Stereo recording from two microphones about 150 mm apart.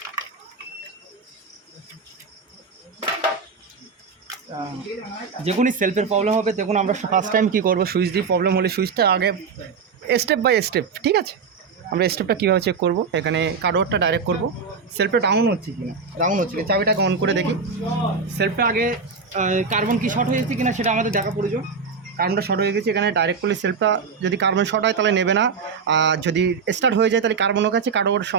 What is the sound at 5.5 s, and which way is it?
Speech, 55° right (ahead or behind).